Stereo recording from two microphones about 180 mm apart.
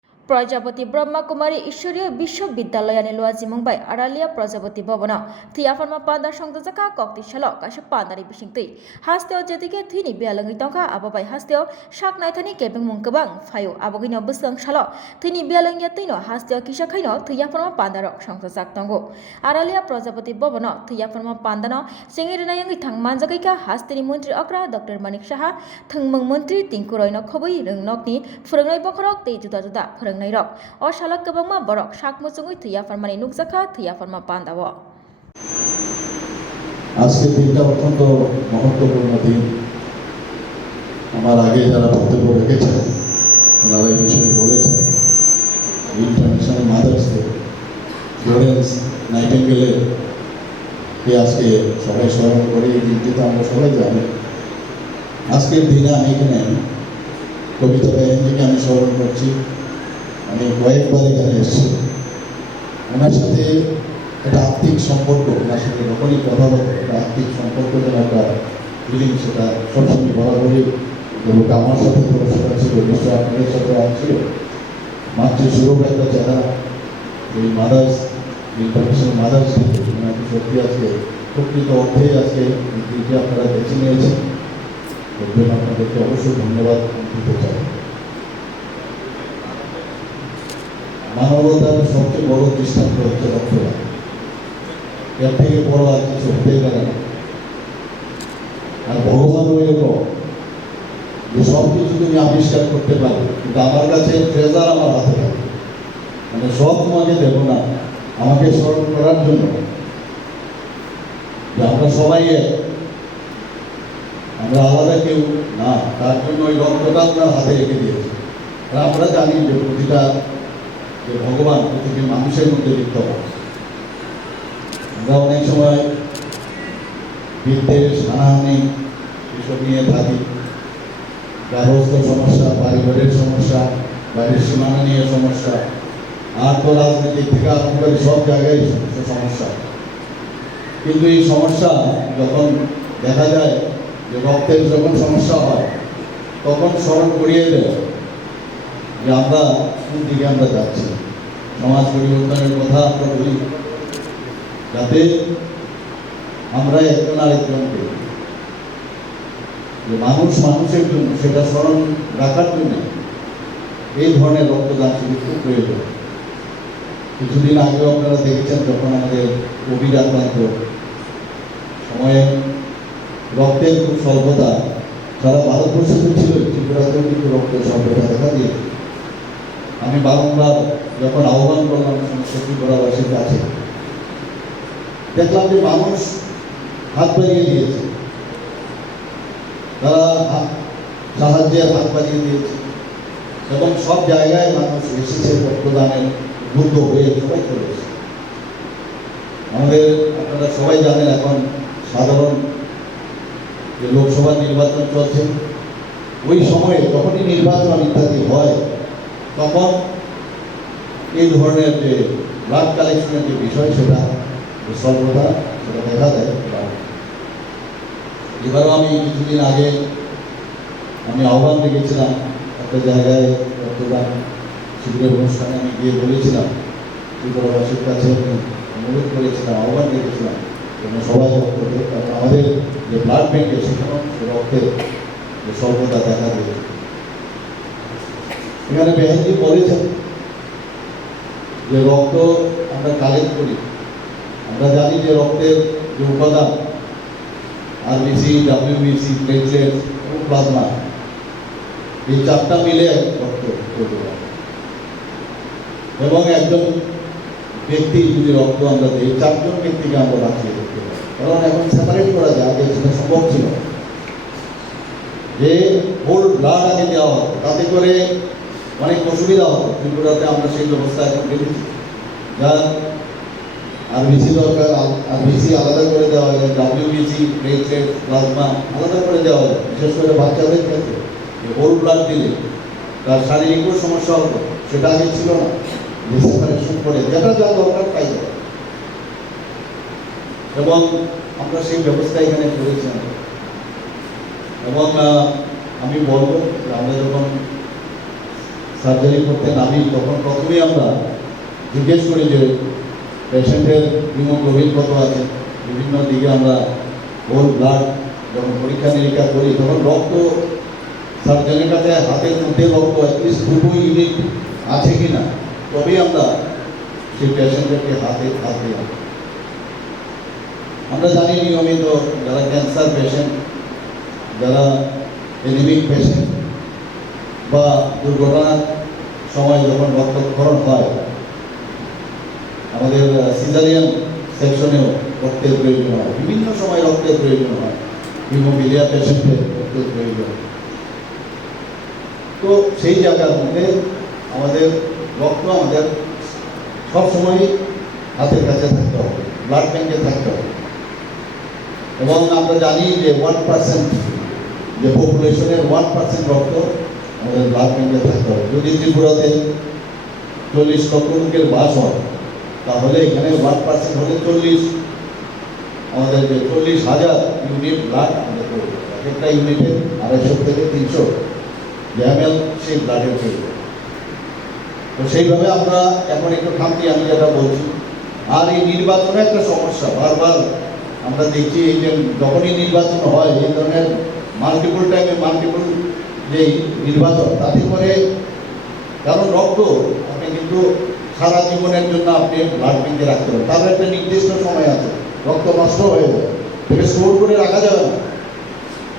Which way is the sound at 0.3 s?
35° right (ahead or behind).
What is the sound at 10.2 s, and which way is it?
A woman's voice, 40° right (ahead or behind).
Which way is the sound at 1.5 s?
10° right (ahead or behind).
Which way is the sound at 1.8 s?
30° right (ahead or behind).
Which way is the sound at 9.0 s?
40° right (ahead or behind).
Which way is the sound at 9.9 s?
15° right (ahead or behind).